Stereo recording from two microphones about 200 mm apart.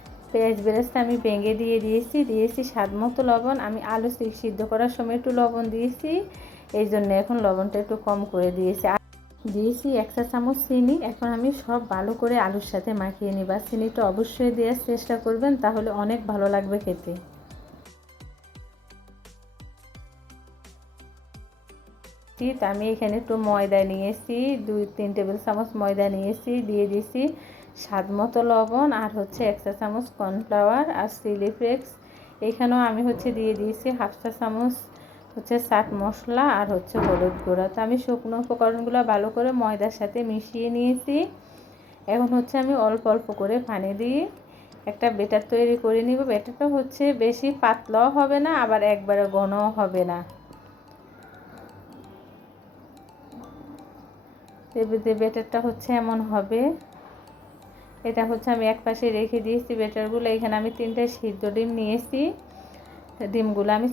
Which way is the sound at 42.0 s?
5° right (ahead or behind).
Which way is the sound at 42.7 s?
5° right (ahead or behind).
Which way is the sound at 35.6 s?
Centre (ahead or behind).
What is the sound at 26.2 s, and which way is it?
Speech, 35° left (ahead or behind).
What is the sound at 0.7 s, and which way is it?
A woman's voice, 15° right (ahead or behind).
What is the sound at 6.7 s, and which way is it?
Speech, 10° right (ahead or behind).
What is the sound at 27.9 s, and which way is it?
A woman's voice, 5° right (ahead or behind).